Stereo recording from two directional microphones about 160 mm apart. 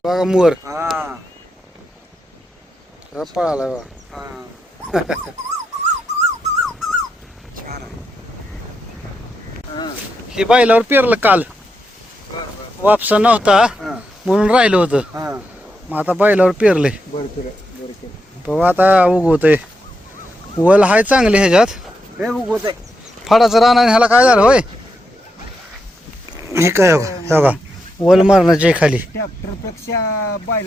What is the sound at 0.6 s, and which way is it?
Speech, 20° right (ahead or behind).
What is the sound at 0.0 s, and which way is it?
Speech, 5° right (ahead or behind).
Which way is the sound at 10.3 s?
5° right (ahead or behind).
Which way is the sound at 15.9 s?
10° right (ahead or behind).